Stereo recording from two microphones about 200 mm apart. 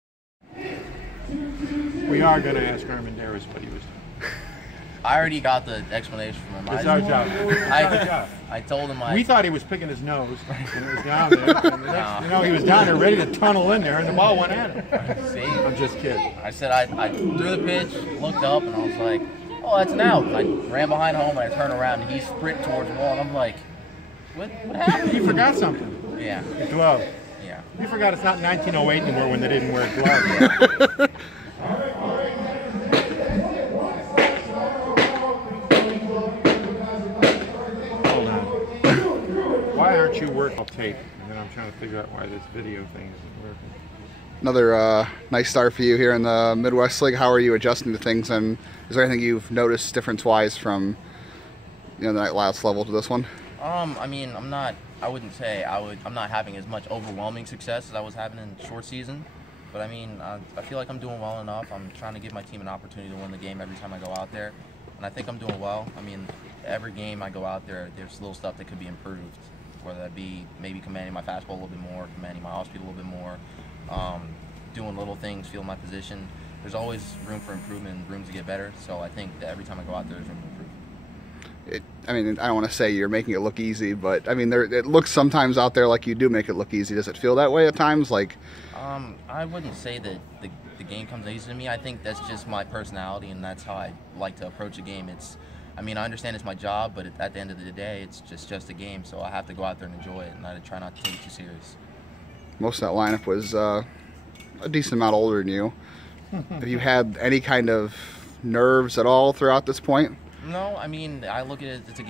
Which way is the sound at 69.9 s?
Centre (ahead or behind).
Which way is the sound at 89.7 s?
Centre (ahead or behind).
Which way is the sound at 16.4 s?
5° left (ahead or behind).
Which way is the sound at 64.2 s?
Centre (ahead or behind).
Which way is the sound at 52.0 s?
Centre (ahead or behind).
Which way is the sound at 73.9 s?
Centre (ahead or behind).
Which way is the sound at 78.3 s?
Centre (ahead or behind).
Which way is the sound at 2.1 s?
45° left (ahead or behind).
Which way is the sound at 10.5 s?
5° right (ahead or behind).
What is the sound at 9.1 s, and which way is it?
A man's voice, 40° left (ahead or behind).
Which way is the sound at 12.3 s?
40° left (ahead or behind).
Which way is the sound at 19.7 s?
5° left (ahead or behind).